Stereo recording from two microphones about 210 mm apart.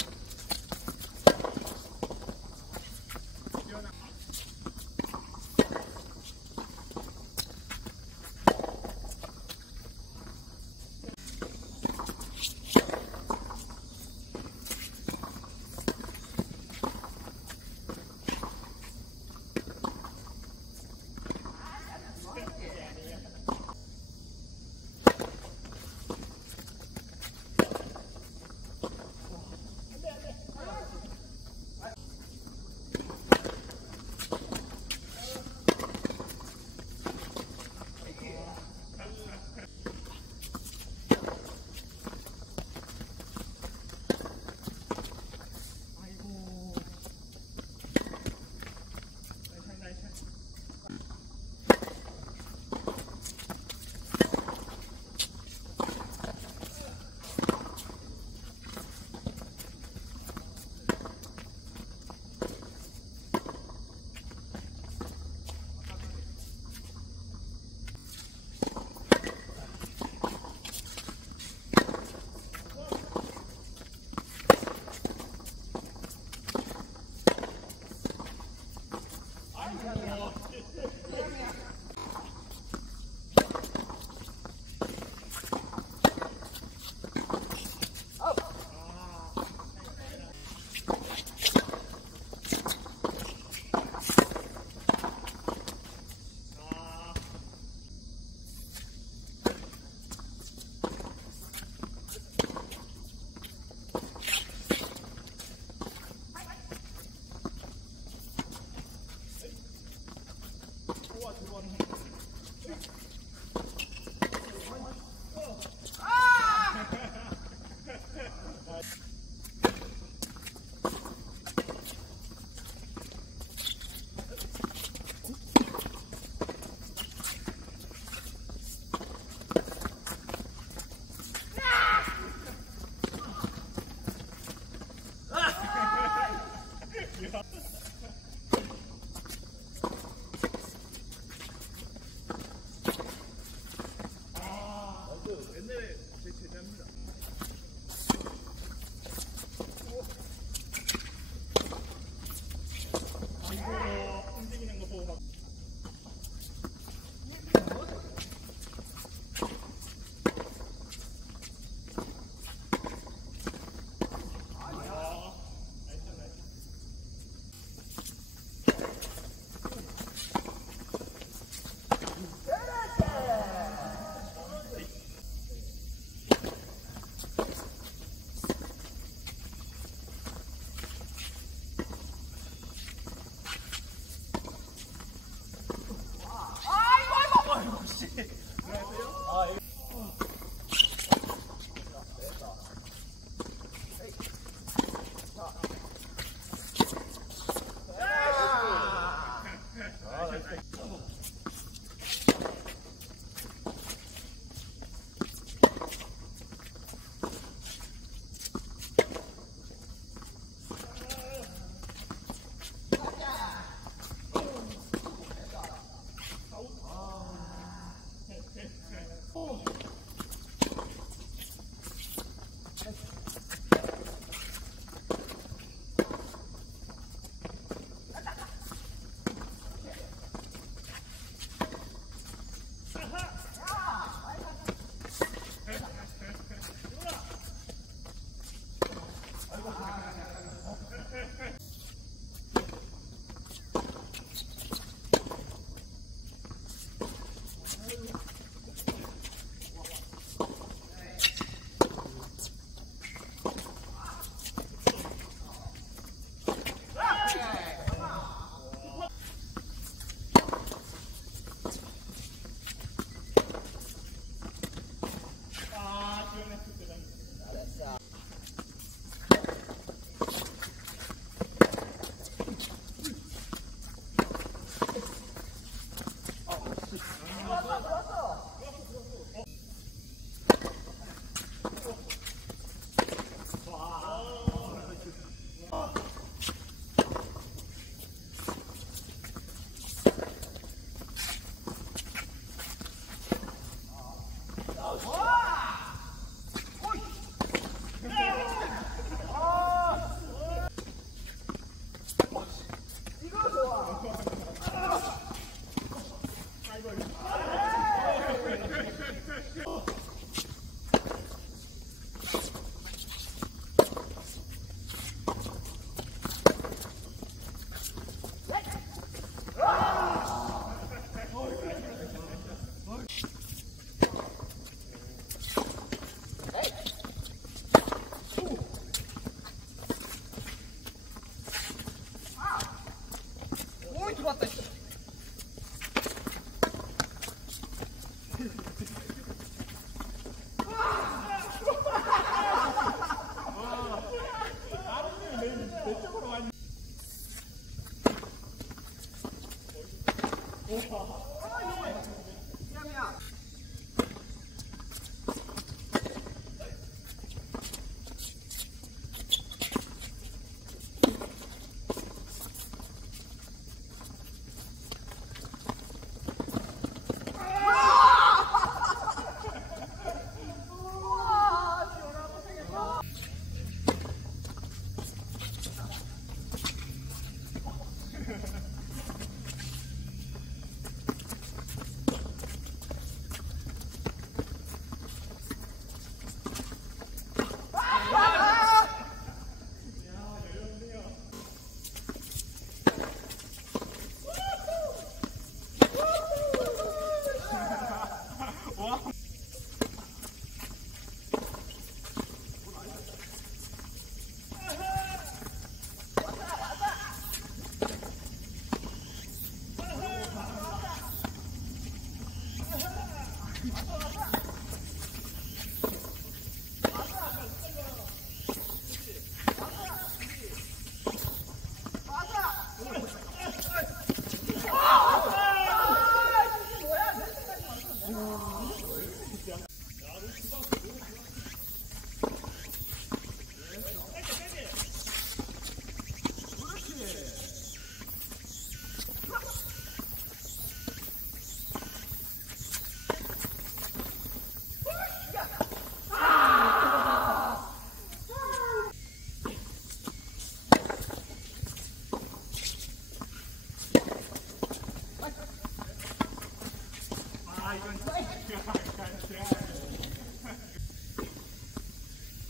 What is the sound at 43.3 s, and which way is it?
Walk, 15° right (ahead or behind).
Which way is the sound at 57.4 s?
50° right (ahead or behind).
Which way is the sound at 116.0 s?
Centre (ahead or behind).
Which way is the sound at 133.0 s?
15° right (ahead or behind).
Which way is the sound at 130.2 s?
5° right (ahead or behind).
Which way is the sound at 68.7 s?
5° right (ahead or behind).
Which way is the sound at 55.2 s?
5° right (ahead or behind).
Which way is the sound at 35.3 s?
5° right (ahead or behind).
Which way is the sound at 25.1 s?
15° left (ahead or behind).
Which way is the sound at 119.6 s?
10° right (ahead or behind).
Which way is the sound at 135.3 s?
Centre (ahead or behind).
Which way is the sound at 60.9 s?
5° right (ahead or behind).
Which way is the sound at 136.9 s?
Centre (ahead or behind).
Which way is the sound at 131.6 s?
10° left (ahead or behind).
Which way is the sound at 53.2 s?
10° left (ahead or behind).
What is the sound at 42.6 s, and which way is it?
Clip-clop, 20° left (ahead or behind).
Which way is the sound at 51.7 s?
15° left (ahead or behind).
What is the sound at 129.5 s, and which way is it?
Walk, 5° left (ahead or behind).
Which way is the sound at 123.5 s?
25° right (ahead or behind).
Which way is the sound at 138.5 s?
15° right (ahead or behind).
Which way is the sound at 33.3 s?
10° left (ahead or behind).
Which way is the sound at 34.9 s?
5° left (ahead or behind).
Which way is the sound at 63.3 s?
10° left (ahead or behind).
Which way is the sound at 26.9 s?
15° left (ahead or behind).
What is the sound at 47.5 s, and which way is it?
Walk, 45° right (ahead or behind).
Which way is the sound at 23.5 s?
20° right (ahead or behind).